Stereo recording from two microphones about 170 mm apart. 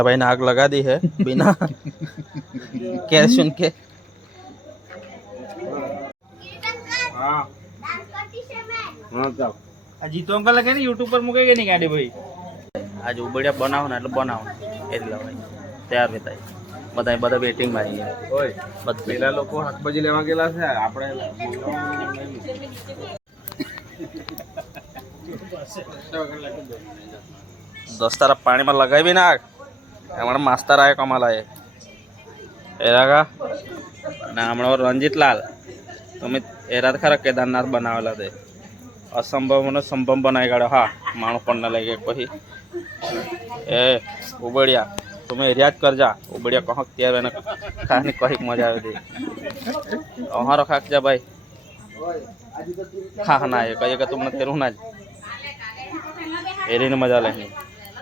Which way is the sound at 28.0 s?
15° right (ahead or behind).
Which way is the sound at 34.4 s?
5° right (ahead or behind).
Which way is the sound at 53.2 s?
Centre (ahead or behind).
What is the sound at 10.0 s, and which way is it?
A man's voice, 45° right (ahead or behind).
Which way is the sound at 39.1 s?
15° right (ahead or behind).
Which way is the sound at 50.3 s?
5° right (ahead or behind).